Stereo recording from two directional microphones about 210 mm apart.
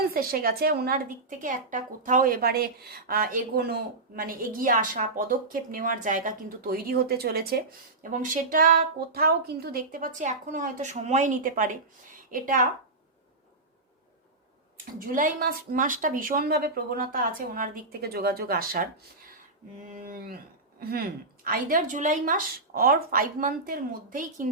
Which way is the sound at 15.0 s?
40° right (ahead or behind).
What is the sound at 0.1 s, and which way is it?
A woman's voice, 45° right (ahead or behind).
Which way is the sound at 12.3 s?
40° right (ahead or behind).